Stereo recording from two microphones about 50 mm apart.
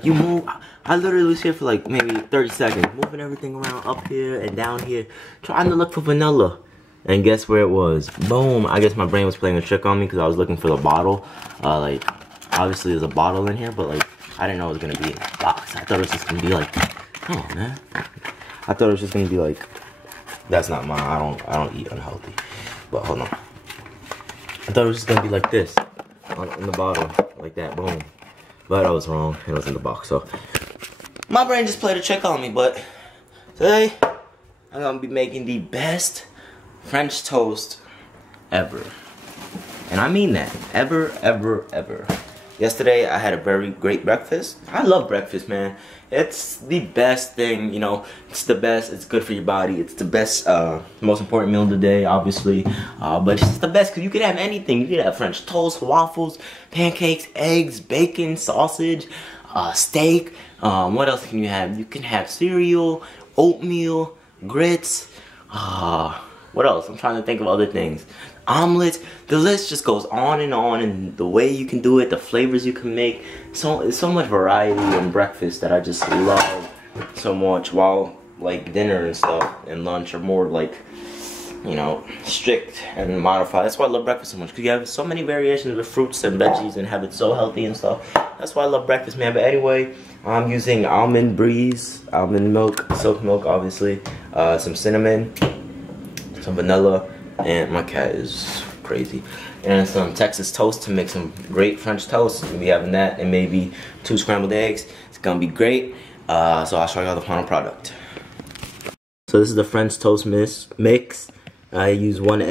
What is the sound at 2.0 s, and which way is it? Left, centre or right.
Speech, centre.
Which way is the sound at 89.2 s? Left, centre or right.
Centre.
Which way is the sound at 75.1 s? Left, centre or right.
Right.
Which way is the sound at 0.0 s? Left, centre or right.
Centre.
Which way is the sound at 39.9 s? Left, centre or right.
Centre.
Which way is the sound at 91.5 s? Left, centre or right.
Left.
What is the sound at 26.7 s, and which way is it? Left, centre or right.
Speech, centre.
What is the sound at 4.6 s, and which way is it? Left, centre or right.
Speech, centre.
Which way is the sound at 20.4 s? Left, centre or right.
Centre.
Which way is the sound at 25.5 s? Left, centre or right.
Centre.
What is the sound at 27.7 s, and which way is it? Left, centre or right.
Speech, centre.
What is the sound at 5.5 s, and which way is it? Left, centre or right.
Speech, centre.